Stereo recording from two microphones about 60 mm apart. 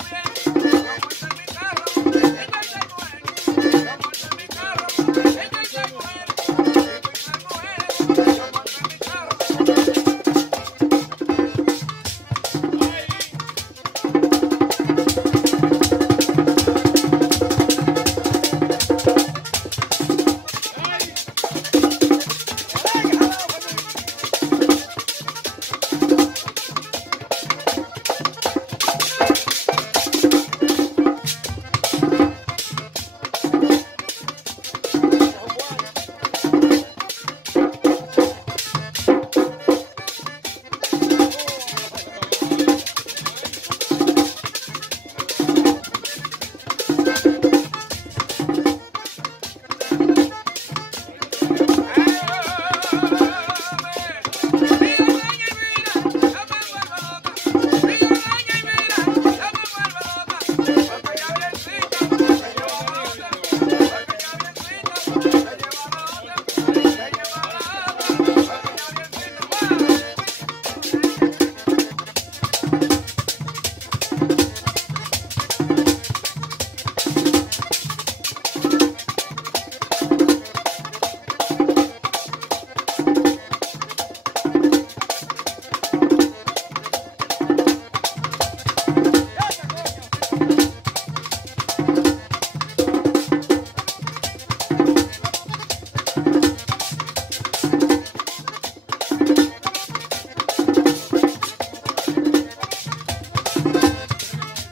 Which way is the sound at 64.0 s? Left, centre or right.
Right.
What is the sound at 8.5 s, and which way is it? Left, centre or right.
Music, right.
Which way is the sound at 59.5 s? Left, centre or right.
Right.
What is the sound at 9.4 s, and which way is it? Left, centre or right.
Music, right.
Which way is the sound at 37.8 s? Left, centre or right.
Right.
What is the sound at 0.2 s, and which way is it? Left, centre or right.
Music, right.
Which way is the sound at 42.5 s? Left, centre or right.
Right.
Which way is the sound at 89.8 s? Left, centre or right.
Right.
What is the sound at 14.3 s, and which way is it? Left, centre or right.
Music, right.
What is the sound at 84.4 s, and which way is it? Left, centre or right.
Music, right.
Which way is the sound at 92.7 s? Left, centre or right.
Right.